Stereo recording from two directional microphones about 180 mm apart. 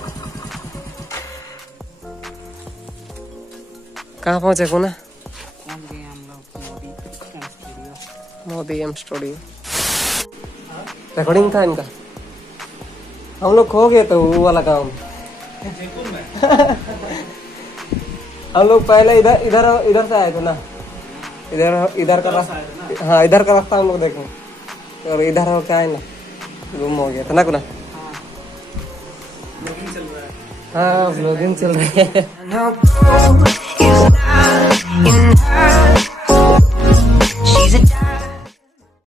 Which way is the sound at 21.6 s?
15° left (ahead or behind).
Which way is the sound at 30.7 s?
15° right (ahead or behind).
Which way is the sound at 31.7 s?
30° right (ahead or behind).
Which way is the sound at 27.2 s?
Centre (ahead or behind).